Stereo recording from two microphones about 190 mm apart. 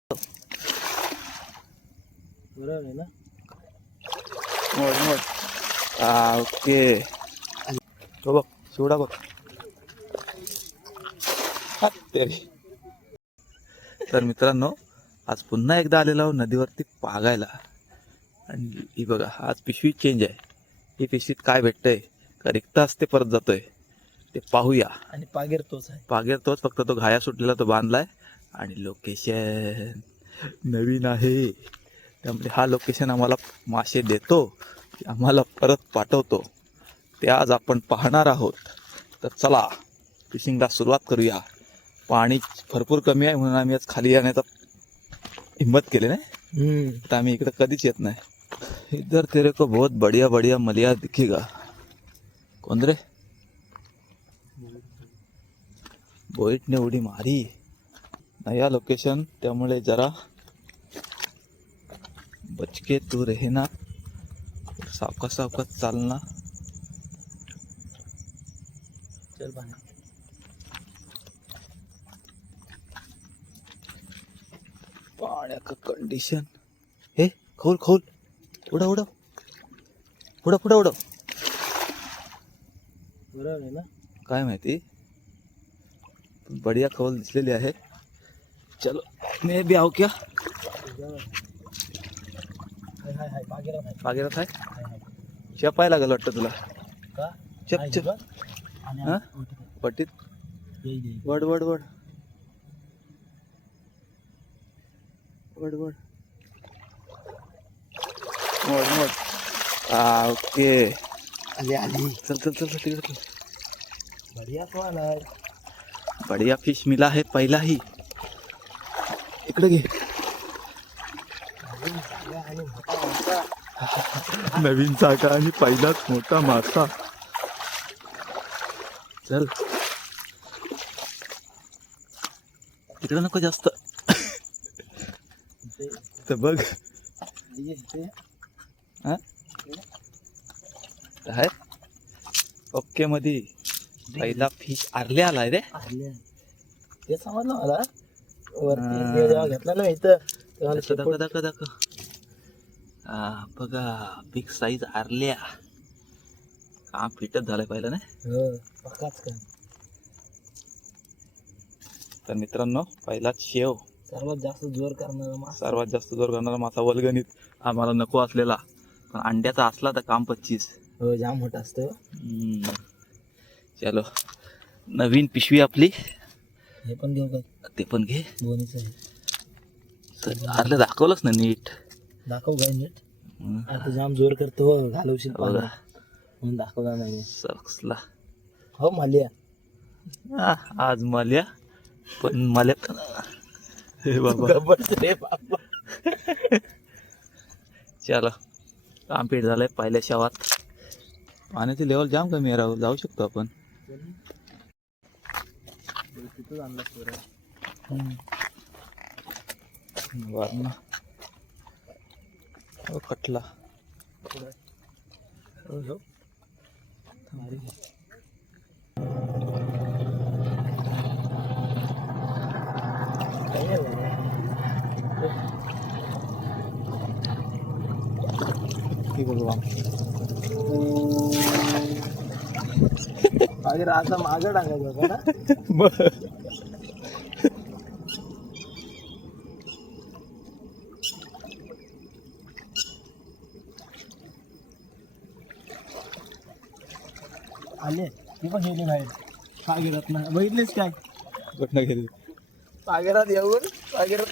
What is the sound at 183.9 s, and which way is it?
Speech, 35° right (ahead or behind).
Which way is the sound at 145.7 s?
5° right (ahead or behind).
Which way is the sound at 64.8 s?
5° left (ahead or behind).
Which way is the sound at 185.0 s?
35° right (ahead or behind).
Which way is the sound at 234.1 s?
25° left (ahead or behind).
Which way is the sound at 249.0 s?
20° right (ahead or behind).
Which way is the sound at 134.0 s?
Centre (ahead or behind).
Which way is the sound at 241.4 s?
40° left (ahead or behind).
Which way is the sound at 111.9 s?
20° left (ahead or behind).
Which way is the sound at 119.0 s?
15° left (ahead or behind).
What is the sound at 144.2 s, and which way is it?
Speech, 5° left (ahead or behind).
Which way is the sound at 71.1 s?
35° left (ahead or behind).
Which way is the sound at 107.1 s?
15° right (ahead or behind).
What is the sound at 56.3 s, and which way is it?
Speech, 20° left (ahead or behind).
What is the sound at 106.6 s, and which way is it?
Water, 35° right (ahead or behind).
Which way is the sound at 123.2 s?
5° left (ahead or behind).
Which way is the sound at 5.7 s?
10° left (ahead or behind).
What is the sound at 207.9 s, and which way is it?
Speech, 10° right (ahead or behind).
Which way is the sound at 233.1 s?
25° left (ahead or behind).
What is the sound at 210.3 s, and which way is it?
Dog, 15° left (ahead or behind).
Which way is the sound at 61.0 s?
20° left (ahead or behind).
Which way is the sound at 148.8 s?
15° left (ahead or behind).